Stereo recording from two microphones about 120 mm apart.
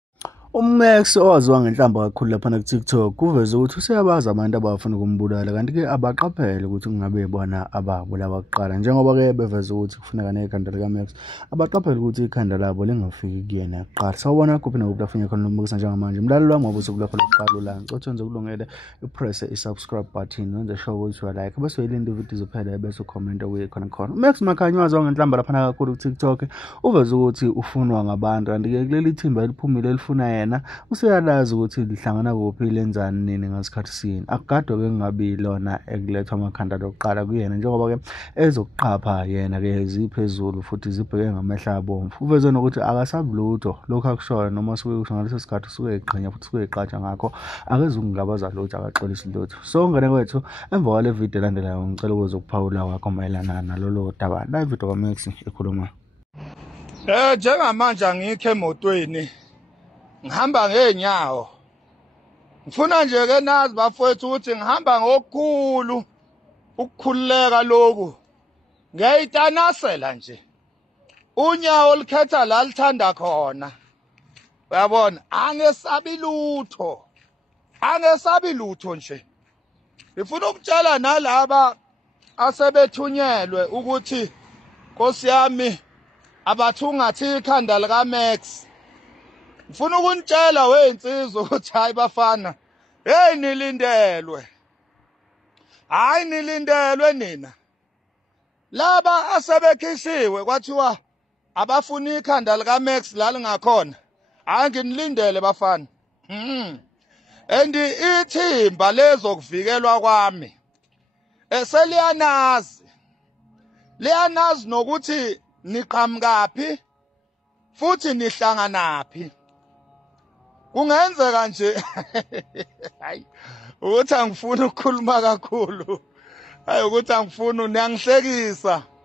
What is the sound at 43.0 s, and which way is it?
A man's voice, 15° right (ahead or behind).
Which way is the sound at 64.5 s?
Centre (ahead or behind).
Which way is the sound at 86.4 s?
Centre (ahead or behind).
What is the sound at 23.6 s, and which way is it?
Speech, 5° right (ahead or behind).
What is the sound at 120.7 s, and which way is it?
Speech, centre (ahead or behind).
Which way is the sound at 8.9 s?
30° right (ahead or behind).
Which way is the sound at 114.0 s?
Centre (ahead or behind).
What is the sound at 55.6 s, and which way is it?
A man's voice, 5° left (ahead or behind).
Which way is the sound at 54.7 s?
25° left (ahead or behind).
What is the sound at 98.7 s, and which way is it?
A man's voice, centre (ahead or behind).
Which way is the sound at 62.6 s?
Centre (ahead or behind).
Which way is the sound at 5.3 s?
5° right (ahead or behind).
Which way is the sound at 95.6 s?
Centre (ahead or behind).